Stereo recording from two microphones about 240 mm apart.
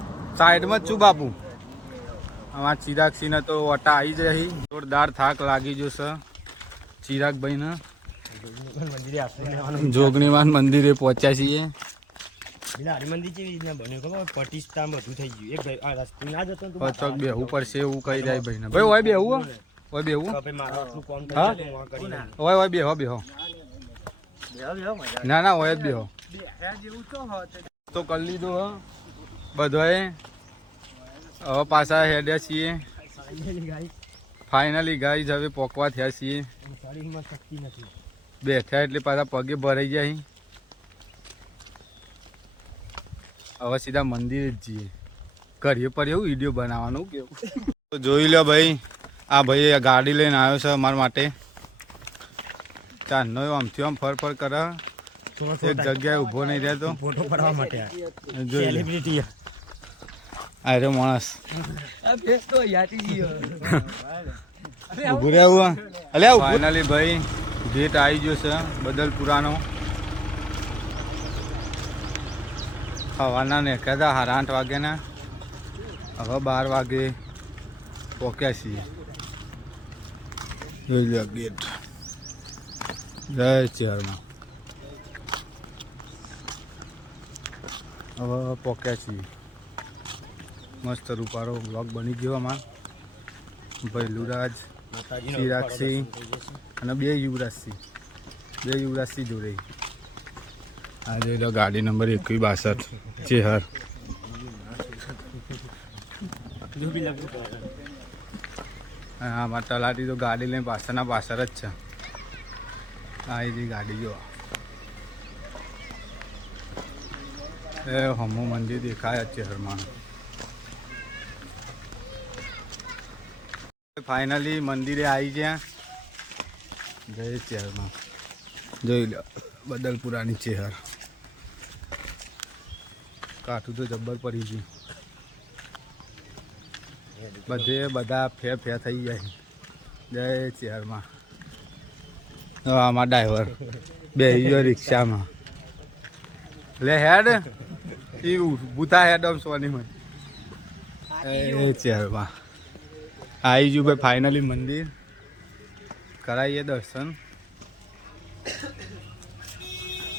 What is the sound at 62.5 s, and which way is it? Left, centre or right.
Speech, right.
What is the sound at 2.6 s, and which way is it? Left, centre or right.
Speech, centre.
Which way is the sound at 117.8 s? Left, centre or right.
Centre.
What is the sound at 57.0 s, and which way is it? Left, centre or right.
Speech, right.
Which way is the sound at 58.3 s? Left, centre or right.
Centre.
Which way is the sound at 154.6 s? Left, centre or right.
Centre.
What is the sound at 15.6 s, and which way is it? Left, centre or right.
Speech, left.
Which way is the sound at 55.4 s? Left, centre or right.
Right.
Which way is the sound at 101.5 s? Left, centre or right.
Centre.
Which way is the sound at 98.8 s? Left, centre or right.
Centre.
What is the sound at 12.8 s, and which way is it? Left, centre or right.
Speech, left.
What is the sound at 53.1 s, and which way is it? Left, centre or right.
A man's voice, centre.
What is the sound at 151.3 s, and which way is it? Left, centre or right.
Speech, left.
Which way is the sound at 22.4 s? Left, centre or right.
Centre.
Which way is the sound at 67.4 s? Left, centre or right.
Centre.